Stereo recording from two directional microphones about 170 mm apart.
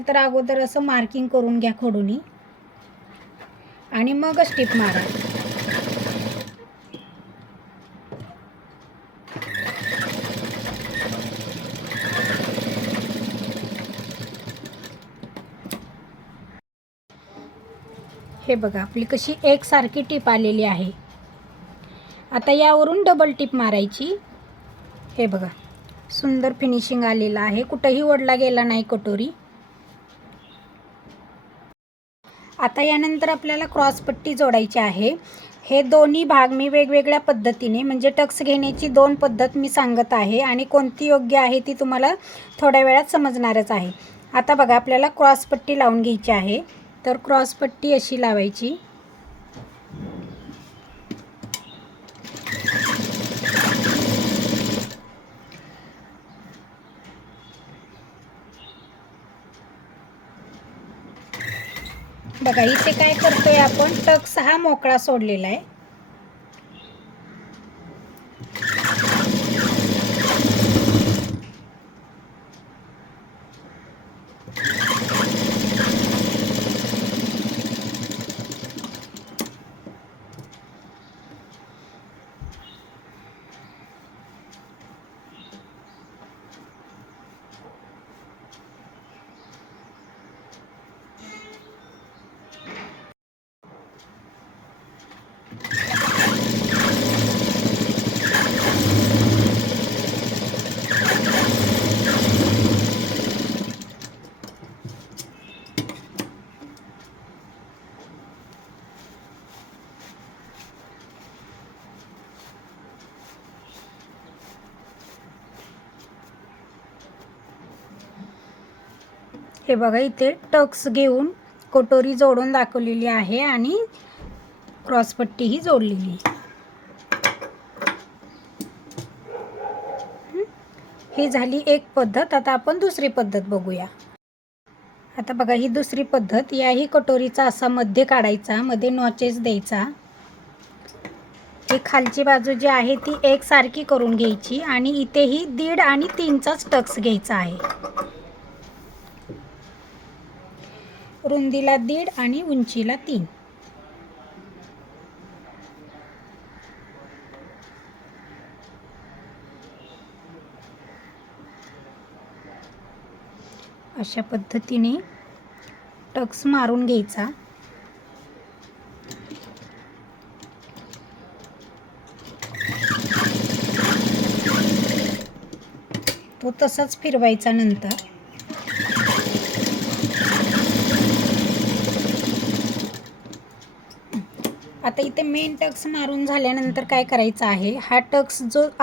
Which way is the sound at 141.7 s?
20° left (ahead or behind).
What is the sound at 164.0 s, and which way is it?
Speech, 20° left (ahead or behind).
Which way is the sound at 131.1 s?
15° left (ahead or behind).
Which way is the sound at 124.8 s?
25° left (ahead or behind).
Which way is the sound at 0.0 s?
45° right (ahead or behind).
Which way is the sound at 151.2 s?
30° left (ahead or behind).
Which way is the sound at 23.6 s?
25° right (ahead or behind).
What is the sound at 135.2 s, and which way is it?
Speech, 10° left (ahead or behind).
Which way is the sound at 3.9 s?
50° right (ahead or behind).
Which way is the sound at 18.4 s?
25° right (ahead or behind).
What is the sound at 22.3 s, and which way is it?
A woman's voice, 35° right (ahead or behind).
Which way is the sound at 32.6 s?
15° left (ahead or behind).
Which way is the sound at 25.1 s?
25° right (ahead or behind).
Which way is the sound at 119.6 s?
15° left (ahead or behind).